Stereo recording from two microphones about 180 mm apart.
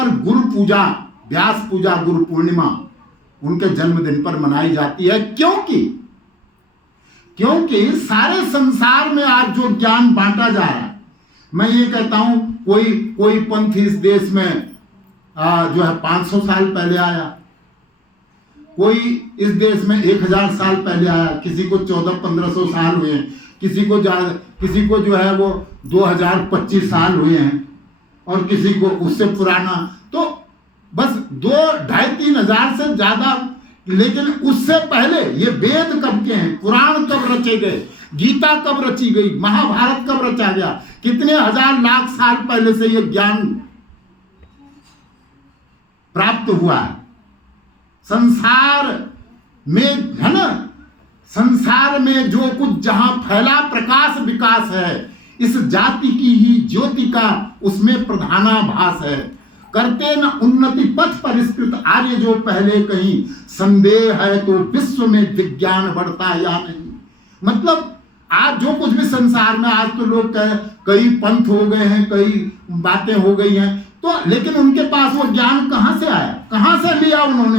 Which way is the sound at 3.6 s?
20° left (ahead or behind).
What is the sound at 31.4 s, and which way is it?
Speech, 25° left (ahead or behind).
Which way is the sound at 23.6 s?
25° left (ahead or behind).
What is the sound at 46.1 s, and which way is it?
Speech, 20° left (ahead or behind).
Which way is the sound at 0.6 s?
20° left (ahead or behind).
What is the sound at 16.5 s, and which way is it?
A man's voice, 25° left (ahead or behind).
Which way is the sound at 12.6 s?
25° left (ahead or behind).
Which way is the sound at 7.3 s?
25° left (ahead or behind).